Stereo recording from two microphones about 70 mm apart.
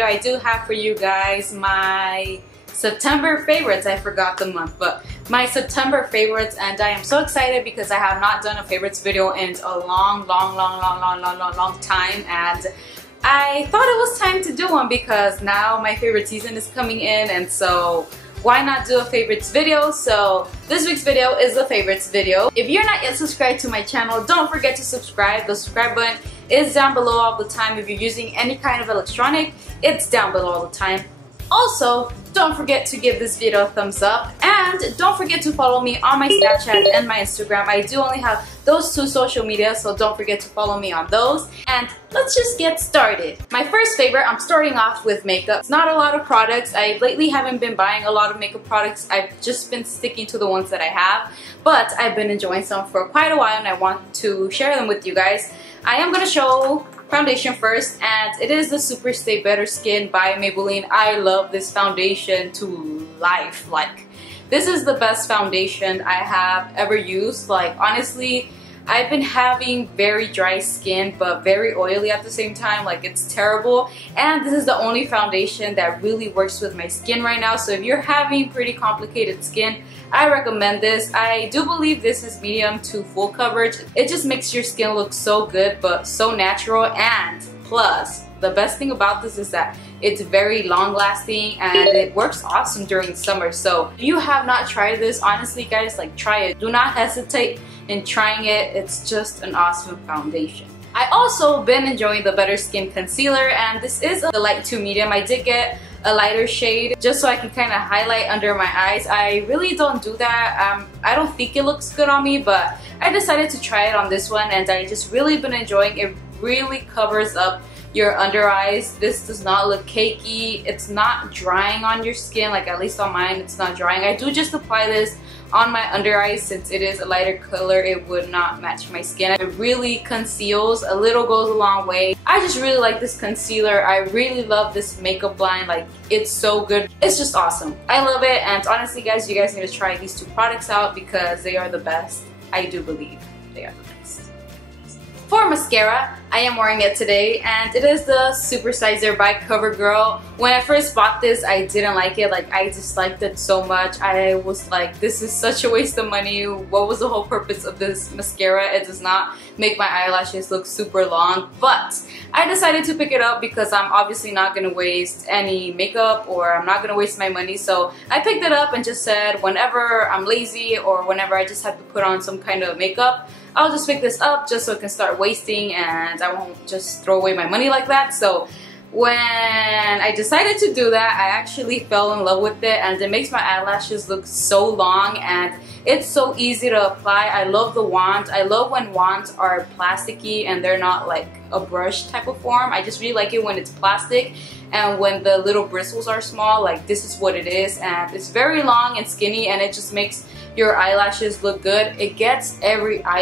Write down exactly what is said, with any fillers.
I do have for you guys my September favorites. I forgot the month, but my September favorites, and I am so excited because I have not done a favorites video in a long, long, long, long, long, long, long, long time, and I thought it was time to do one because now my favorite season is coming in, and so why not do a favorites video? So this week's video is the favorites video. If you're not yet subscribed to my channel, don't forget to subscribe. The subscribe button is down below all the time. If you're using any kind of electronic, it's down below all the time. Also, don't forget to give this video a thumbs up, and don't forget to follow me on my Snapchat and my Instagram. I do only have those two social media, so don't forget to follow me on those. And let's just get started. My first favorite, I'm starting off with makeup. It's not a lot of products. I lately haven't been buying a lot of makeup products. I've just been sticking to the ones that I have, but I've been enjoying some for quite a while and I want to share them with you guys. I am going to show foundation first, and it is the Super Stay Better Skin by Maybelline. I love this foundation to life. Like, this is the best foundation I have ever used. Like, honestly, I've been having very dry skin but very oily at the same time. Like, it's terrible, and this is the only foundation that really works with my skin right now. So if you're having pretty complicated skin, I recommend this. I do believe this is medium to full coverage. It just makes your skin look so good but so natural, and plus the best thing about this is that it's very long lasting and it works awesome during summer. So if you have not tried this, honestly guys, like, try it. Do not hesitate in trying it. It's just an awesome foundation. I also been enjoying the Better Skin concealer, and this is a light to medium. I did get a lighter shade just so I can kind of highlight under my eyes. I really don't do that. Um, I don't think it looks good on me, but I decided to try it on this one, and I just really been enjoying it. Really covers up your under eyes. This does not look cakey. It's not drying on your skin, like at least on mine it's not drying. I do just apply this on my under eyes. Since it is a lighter color, it would not match my skin. It really conceals. A little goes a long way. I just really like this concealer. I really love this makeup line. Like, it's so good. It's just awesome. I love it, and honestly guys, you guys need to try these two products out because they are the best. I do believe they are the best. For mascara, I am wearing it today, and it is the Supersizer by CoverGirl. When I first bought this, I didn't like it. Like, I disliked it so much. I was like, this is such a waste of money. What was the whole purpose of this mascara? It does not make my eyelashes look super long. But I decided to pick it up because I'm obviously not going to waste any makeup, or I'm not going to waste my money. So I picked it up and just said, whenever I'm lazy or whenever I just have to put on some kind of makeup, I'll just pick this up just so I can start wasting and I won't just throw away my money like that. So when I decided to do that, I actually fell in love with it, and it makes my eyelashes look so long, and it's so easy to apply. I love the wand. I love when wands are plasticky and they're not like a brush type of form. I just really like it when it's plastic and when the little bristles are small. Like, this is what it is, and it's very long and skinny, and it just makes your eyelashes look good. It gets every eye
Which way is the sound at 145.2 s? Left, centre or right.
Centre.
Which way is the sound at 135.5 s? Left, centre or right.
Centre.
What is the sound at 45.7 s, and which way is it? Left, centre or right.
A woman's voice, centre.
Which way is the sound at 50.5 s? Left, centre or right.
Centre.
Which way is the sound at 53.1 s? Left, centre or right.
Centre.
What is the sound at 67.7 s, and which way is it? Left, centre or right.
A woman's voice, centre.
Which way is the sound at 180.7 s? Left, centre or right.
Centre.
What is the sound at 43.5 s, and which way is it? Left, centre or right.
A woman's voice, centre.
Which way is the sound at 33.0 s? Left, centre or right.
Centre.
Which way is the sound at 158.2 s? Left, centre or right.
Centre.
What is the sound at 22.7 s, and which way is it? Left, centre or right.
A woman's voice, centre.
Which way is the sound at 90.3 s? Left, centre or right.
Centre.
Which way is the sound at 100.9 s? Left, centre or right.
Centre.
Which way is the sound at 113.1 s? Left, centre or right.
Centre.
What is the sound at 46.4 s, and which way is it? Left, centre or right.
A woman's voice, centre.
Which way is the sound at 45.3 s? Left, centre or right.
Centre.